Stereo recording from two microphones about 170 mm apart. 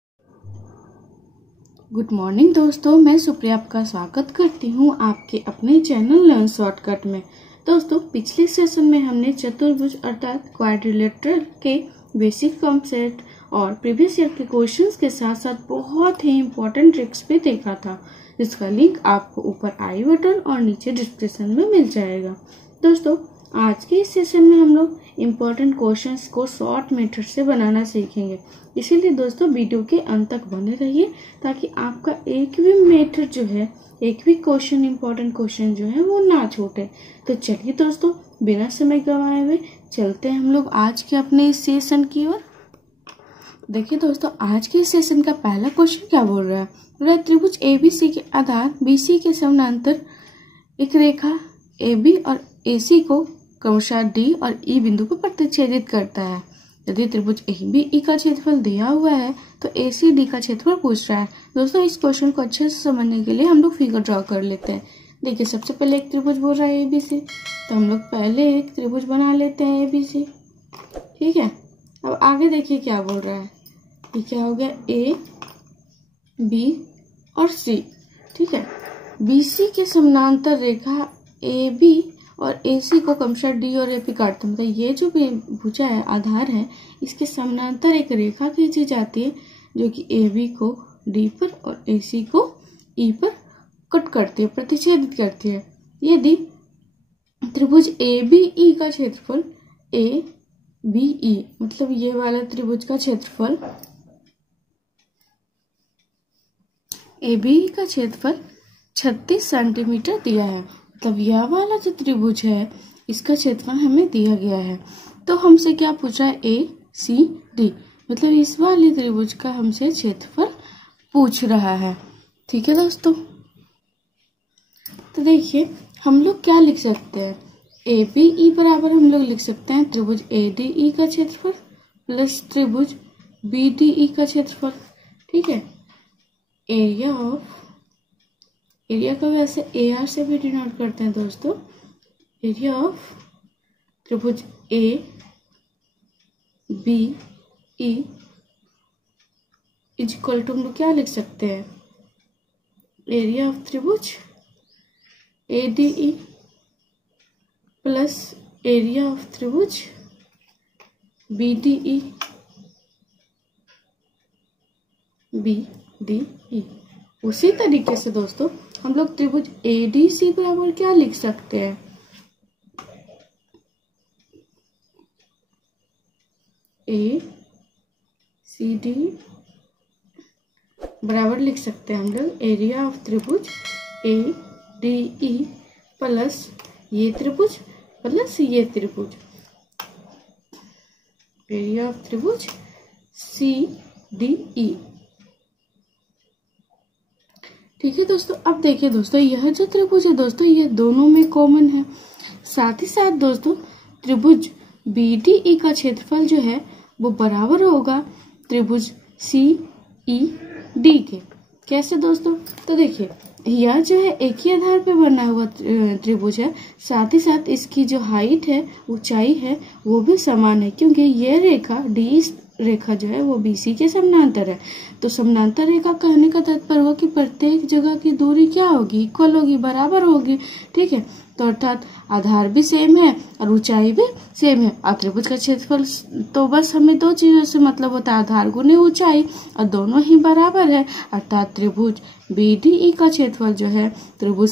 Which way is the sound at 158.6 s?
35° right (ahead or behind).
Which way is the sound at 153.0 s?
35° right (ahead or behind).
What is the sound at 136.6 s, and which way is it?
Speech, 35° right (ahead or behind).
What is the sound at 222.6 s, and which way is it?
A woman's voice, 40° right (ahead or behind).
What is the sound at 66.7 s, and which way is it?
Bell, 30° right (ahead or behind).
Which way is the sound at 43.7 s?
25° right (ahead or behind).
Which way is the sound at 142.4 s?
35° right (ahead or behind).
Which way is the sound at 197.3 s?
30° right (ahead or behind).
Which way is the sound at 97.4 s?
30° right (ahead or behind).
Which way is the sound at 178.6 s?
30° right (ahead or behind).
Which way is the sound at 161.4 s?
30° right (ahead or behind).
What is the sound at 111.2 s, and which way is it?
A woman's voice, 30° right (ahead or behind).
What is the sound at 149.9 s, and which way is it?
Speech, 35° right (ahead or behind).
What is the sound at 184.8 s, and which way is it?
A woman's voice, 35° right (ahead or behind).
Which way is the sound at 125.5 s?
35° right (ahead or behind).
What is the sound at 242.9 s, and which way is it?
A woman's voice, 30° right (ahead or behind).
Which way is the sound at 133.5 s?
30° right (ahead or behind).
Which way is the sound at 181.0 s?
35° right (ahead or behind).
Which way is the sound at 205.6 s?
35° right (ahead or behind).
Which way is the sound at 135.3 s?
35° right (ahead or behind).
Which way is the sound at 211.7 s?
30° right (ahead or behind).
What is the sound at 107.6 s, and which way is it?
Speech, 25° right (ahead or behind).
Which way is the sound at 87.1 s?
30° right (ahead or behind).